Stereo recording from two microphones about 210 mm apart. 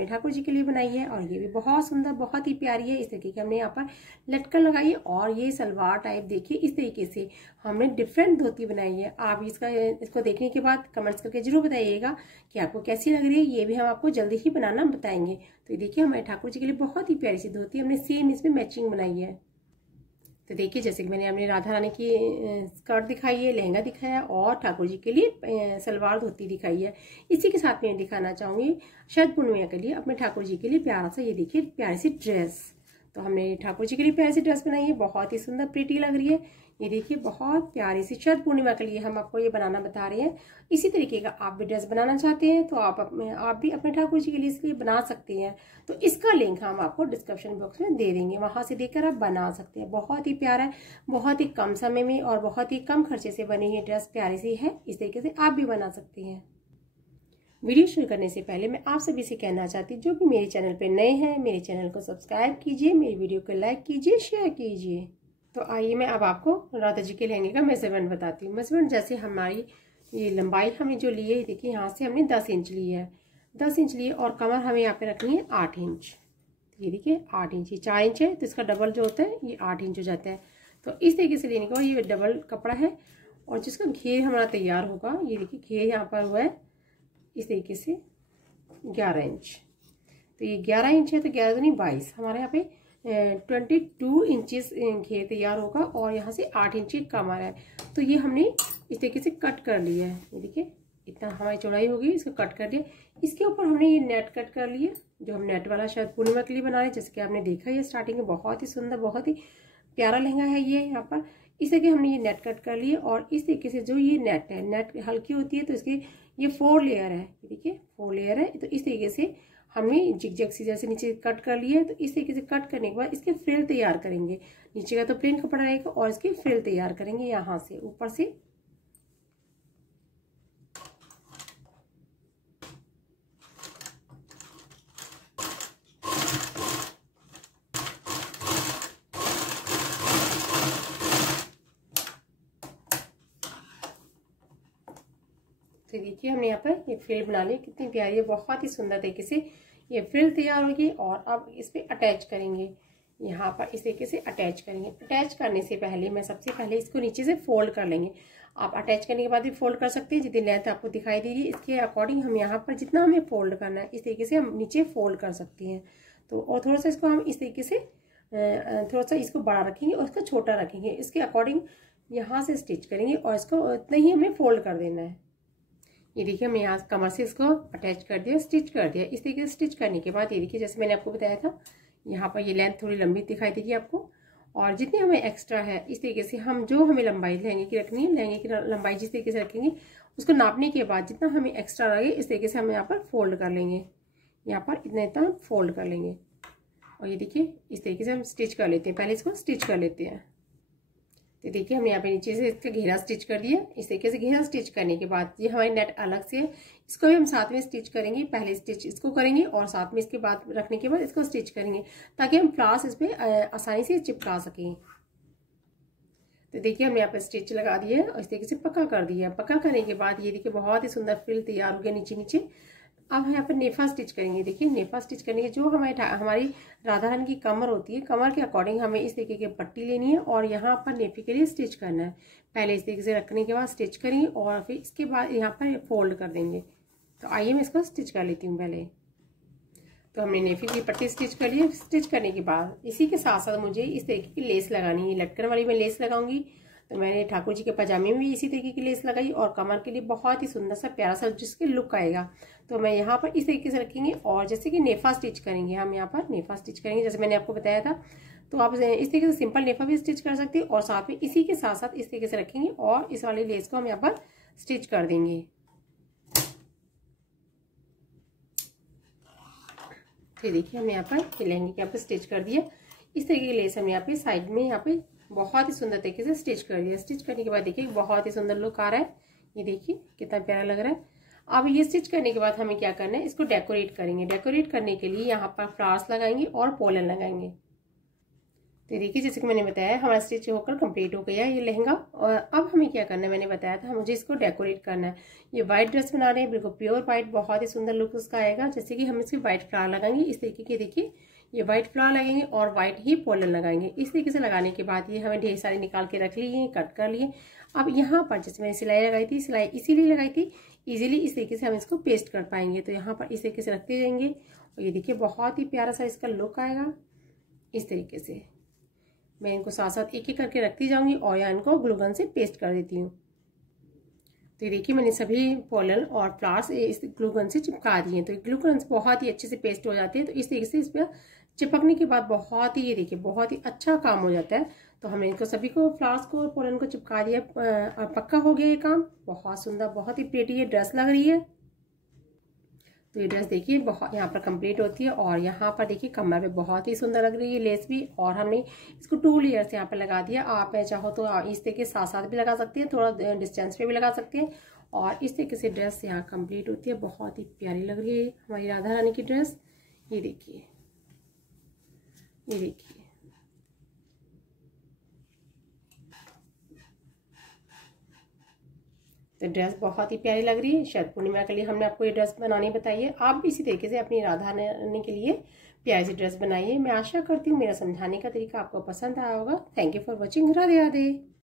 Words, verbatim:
ठाकुर जी के लिए बनाई है और ये भी बहुत सुंदर, बहुत ही प्यारी है। इस तरीके की हमने यहाँ पर लटकन लगाई है और ये सलवार टाइप देखिए इस तरीके से हमने डिफरेंट धोती बनाई है। आप इसका इसको देखने के बाद कमेंट्स करके जरूर बताइएगा कि आपको कैसी लग रही है। ये भी हम आपको जल्दी ही बनाना बताएंगे। तो ये देखिए हमारे ठाकुर जी के लिए बहुत ही प्यारी सी धोती हमने सेम इसमें मैचिंग बनाई है। तो देखिए जैसे कि मैंने अपने राधा रानी की स्कर्ट दिखाई है, लहंगा दिखाया और ठाकुर जी के लिए सलवार धोती दिखाई है। इसी के साथ मैं दिखाना चाहूंगी शरद पूर्णिमा के लिए अपने ठाकुर जी के लिए प्यारा सा ये देखिए प्यारी सी ड्रेस। तो हमने ठाकुर जी के लिए प्यारी सी ड्रेस बनाई है, बहुत ही सुंदर प्रीटी लग रही है। ये देखिए बहुत प्यारी सी शरद पूर्णिमा के लिए हम आपको ये बनाना बता रहे हैं। इसी तरीके का आप भी ड्रेस बनाना चाहते हैं तो आप अपने आप भी अपने ठाकुर जी के लिए इसलिए बना सकते हैं। तो इसका लिंक हम आपको डिस्क्रिप्शन बॉक्स में दे देंगे, वहां से देखकर आप बना सकते हैं। बहुत ही प्यारा है, बहुत ही कम समय में और बहुत ही कम खर्चे से बनी हुई ड्रेस प्यारी सी है। इस तरीके से आप भी बना सकते हैं। वीडियो शुरू करने से पहले मैं आप सभी से कहना चाहती हूँ जो भी मेरे चैनल पे नए हैं मेरे चैनल को सब्सक्राइब कीजिए, मेरी वीडियो को लाइक कीजिए, शेयर कीजिए। तो आइए मैं अब आपको राधा जी के लहंगे का मेजरमेंट बताती हूँ। मेजरमेंट जैसे हमारी ये लंबाई हमें जो ली है देखिए यहाँ से हमने दस इंच ली है, दस इंच ली और कमर हमें यहाँ पे रखनी है आठ इंच। ये देखिए आठ इंच, ये चार इंच है तो इसका डबल जो होता है ये आठ इंच हो जाता है। तो इस तरीके से लेने के बाद ये डबल कपड़ा है और जिसका घेर हमारा तैयार होगा ये देखिए घेर यहाँ पर हुआ है इस तरीके से ग्यारह इंच। तो ये ग्यारह इंच है तो ग्यारह दूनी बाईस, हमारे यहाँ पे ट्वेंटी टू इंचेस घेर तैयार होगा और यहाँ से आठ इंच कमर है। तो ये हमने इस तरीके से कट कर लिया है। ये देखिए इतना हमारी चौड़ाई होगी, इसको कट कर दिया। इसके ऊपर हमने ये नेट कट कर लिया जो हम नेट वाला शरद पूर्णिमा के लिए बना रहे हैं। जैसे कि आपने देखा ये स्टार्टिंग में बहुत ही सुंदर, बहुत ही प्यारा लहंगा है ये। यहाँ पर इस तरीके हमने ये नेट कट कर लिए और इस तरीके से जो ये नेट है, नेट हल्की होती है तो इसके ये फोर लेयर है। देखिए फोर लेयर है तो इस तरीके से हमने जिग जैग सी जैसे नीचे कट कर लिया है। तो इस तरीके से कट करने के बाद इसके फ्रिल तैयार करेंगे। नीचे का तो प्लेन कपड़ा रहेगा और इसके फ्रिल तैयार करेंगे यहाँ से ऊपर से। तो देखिए हमने यहाँ पर ये फ्रिल बना ली, कितनी प्यारी है, बहुत ही सुंदर तरीके से ये फ्रिल तैयार होगी। और अब इस पे अटैच करेंगे, यहाँ पर इस तरीके से अटैच करेंगे। अटैच करने से पहले मैं सबसे पहले इसको नीचे से फोल्ड कर लेंगे। आप अटैच करने के बाद भी फोल्ड कर सकते हैं, जितनी लेंथ आपको दिखाई दे रही है इसके अकॉर्डिंग हम यहाँ पर जितना हमें फोल्ड करना है इस तरीके से हम नीचे फोल्ड कर सकते हैं। तो और थोड़ा सा इसको हम इस तरीके से थोड़ा सा इसको बड़ा रखेंगे और इसको छोटा रखेंगे, इसके अकॉर्डिंग यहाँ से स्टिच करेंगे और इसको उतना ही हमें फोल्ड कर देना है। ये देखिए हमने यहाँ कमर से इसको अटैच कर दिया, स्टिच कर दिया। इस तरीके से स्टिच करने के बाद ये देखिए जैसे मैंने आपको बताया था यहाँ पर ये लेंथ थोड़ी लंबी दिखाई देगी आपको और जितनी हमें एक्स्ट्रा है इस तरीके से हम जो हमें लंबाई लहंगे की रखनी है, लहंगे की लंबाई जिस तरीके से रखेंगे उसको नापने के बाद जितना हमें एक्स्ट्रा लगे इस तरीके से हम यहाँ पर फोल्ड कर लेंगे। यहाँ पर इतना इतना फोल्ड कर लेंगे और ये देखिए इस तरीके से हम स्टिच कर लेते हैं। पहले इसको स्टिच कर लेते हैं। तो देखिए हमने यहाँ पे नीचे से इसका घेरा स्टिच कर दिया। इस तरीके से घेरा स्टिच करने के बाद ये हमारी नेट अलग से है, इसको भी हम साथ में स्टिच करेंगे। पहले स्टिच इसको करेंगे और साथ में इसके बाद रखने के बाद इसको स्टिच करेंगे ताकि हम फ्लावर्स इस पर आसानी से चिपका सकें। तो देखिए हमने यहाँ पे स्टिच लगा दिया और इस तरीके से पक्का कर दिया। पक्का करने के बाद ये देखिए बहुत ही सुंदर फ्रिल तैयार हो गया नीचे नीचे। अब हम यहाँ पर नेफा स्टिच करेंगे। देखिए नेफा स्टिच करने के जो हमारी हमारी राधा रानी की कमर होती है, कमर के अकॉर्डिंग हमें इस तरीके की पट्टी लेनी है और यहाँ पर नेफे के लिए स्टिच करना है। पहले इस तरीके से रखने के बाद स्टिच करेंगे और फिर इसके बाद यहाँ पर फोल्ड कर देंगे। तो आइए मैं इसको स्टिच कर लेती हूँ। पहले तो हमने नेफे की पट्टी स्टिच कर ली। स्टिच करने के बाद इसी के साथ साथ मुझे इस तरीके की लेस लगानी है। लटकन वाली मैं लेस लगाऊंगी। तो मैंने ठाकुर जी के पजामे में भी इसी तरीके की लेस लगाई और कमर के लिए बहुत ही सुंदर सा प्यारा सा जिसके लुक आएगा। तो मैं यहाँ पर इस तरीके से रखेंगे और जैसे कि नेफा स्टिच करेंगे, हम यहाँ पर नेफा स्टिच करेंगे जैसे मैंने आपको बताया था। तो आप इस तरीके से सिंपल नेफा भी स्टिच कर सकते हैं और साथ में इसी के साथ साथ इस तरीके से रखेंगे और इस वाली लेस को हम यहाँ पर स्टिच कर देंगे। फिर देखिए हमने यहाँ पर लहंगे के यहाँ पर स्टिच कर दिया। इस तरीके की लेस हमने यहाँ पे साइड में यहाँ पे बहुत ही सुंदर तरीके से स्टिच कर दिया। स्टिच करने के बाद देखिए बहुत ही सुंदर लुक आ रहा है। ये देखिए कितना प्यारा लग रहा है। अब ये स्टिच करने के बाद हमें क्या करना है, इसको डेकोरेट करेंगे। डेकोरेट करने के लिए यहाँ पर फ्लावर्स लगाएंगे और पोलन लगाएंगे। तो देखिए जैसे कि मैंने बताया हमारा स्टिच होकर कंप्लीट हो गया ये लहंगा। और अब हमें क्या करना है, मैंने बताया था मुझे इसको डेकोरेट करना है। ये व्हाइट ड्रेस बना रहे हैं, बिल्कुल प्योर व्हाइट, बहुत ही सुंदर लुक उसका आएगा। जैसे कि हम इसके व्हाइट फ्लावर लगाएंगे इस तरीके के। देखिए ये व्हाइट फ्लावर लगेंगे और व्हाइट ही पोलन लगाएंगे। इस तरीके से लगाने के बाद ये हमें ढेर सारे निकाल के रख लिए, कट कर लिए। अब यहाँ पर जैसे मैंने सिलाई लगाई थी, सिलाई इसीलिए लगाई थी इजीली इस तरीके से हम इसको पेस्ट कर पाएंगे। तो यहाँ पर इस तरीके से रखते जाएंगे और ये देखिए बहुत ही प्यारा सा इसका लुक आएगा। इस तरीके से मैं इनको साथ साथ एक एक करके रखती जाऊंगी और या इनको ग्लू गन से पेस्ट कर देती हूँ। तो ये देखिए मैंने सभी पोलन और फ्लावर्स इस ग्लू गन से चिपका दिए। तो ग्लू गन बहुत ही अच्छे से पेस्ट हो जाते हैं। तो इस तरीके से इस पर चिपकने के बाद बहुत ही ये देखिए बहुत ही अच्छा काम हो जाता है। तो हमने इनको सभी को फ्लावर्स को और पोलन को चिपका दिया। पक्का हो गया ये काम। बहुत सुंदर, बहुत ही प्रेटी ये ड्रेस लग रही है। तो ये ड्रेस देखिए बहुत यहाँ पर कंप्लीट होती है और यहाँ पर देखिए कमर पे बहुत ही सुंदर लग रही है लेस भी। और हमने इसको टू लेयर से यहाँ पर लगा दिया। आप चाहो तो इस तरीके साथ साथ भी लगा सकते हैं, थोड़ा डिस्टेंस पे भी लगा सकते हैं। और इस तरीके से ड्रेस यहाँ कंप्लीट होती है। बहुत ही प्यारी लग रही है हमारी राधा रानी की ड्रेस। ये देखिए, ये देखिए तो ड्रेस बहुत ही प्यारी लग रही है। शरद पूर्णिमा के लिए हमने आपको ये ड्रेस बनानी बताई है। आप भी इसी तरीके से अपनी राधा रानी के लिए प्यारी सी ड्रेस बनाइए। मैं आशा करती हूँ मेरा समझाने का तरीका आपको पसंद आया होगा। Thank you for watching. Radhe Radhe.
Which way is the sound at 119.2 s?
45° right (ahead or behind).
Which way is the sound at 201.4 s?
45° right (ahead or behind).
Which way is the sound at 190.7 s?
45° right (ahead or behind).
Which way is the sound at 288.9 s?
45° right (ahead or behind).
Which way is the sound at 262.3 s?
45° right (ahead or behind).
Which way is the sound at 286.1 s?
45° right (ahead or behind).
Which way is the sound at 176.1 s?
50° right (ahead or behind).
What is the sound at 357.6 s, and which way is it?
A woman's voice, 50° right (ahead or behind).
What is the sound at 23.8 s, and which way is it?
A woman's voice, 45° right (ahead or behind).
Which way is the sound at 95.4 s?
45° right (ahead or behind).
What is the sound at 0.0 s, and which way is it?
A woman's voice, 45° right (ahead or behind).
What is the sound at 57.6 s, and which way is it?
A woman's voice, 45° right (ahead or behind).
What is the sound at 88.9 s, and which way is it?
A woman's voice, 45° right (ahead or behind).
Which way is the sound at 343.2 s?
50° right (ahead or behind).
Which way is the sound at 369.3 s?
45° right (ahead or behind).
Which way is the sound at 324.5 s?
50° right (ahead or behind).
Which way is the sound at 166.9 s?
45° right (ahead or behind).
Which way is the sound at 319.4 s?
45° right (ahead or behind).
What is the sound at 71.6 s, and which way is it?
A woman's voice, 45° right (ahead or behind).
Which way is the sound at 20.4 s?
50° right (ahead or behind).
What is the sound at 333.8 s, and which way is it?
Speech, 45° right (ahead or behind).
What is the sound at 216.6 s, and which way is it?
Speech, 50° right (ahead or behind).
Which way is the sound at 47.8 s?
45° right (ahead or behind).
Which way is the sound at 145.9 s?
50° right (ahead or behind).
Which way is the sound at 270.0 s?
50° right (ahead or behind).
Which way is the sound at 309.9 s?
45° right (ahead or behind).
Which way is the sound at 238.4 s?
45° right (ahead or behind).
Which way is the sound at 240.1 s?
45° right (ahead or behind).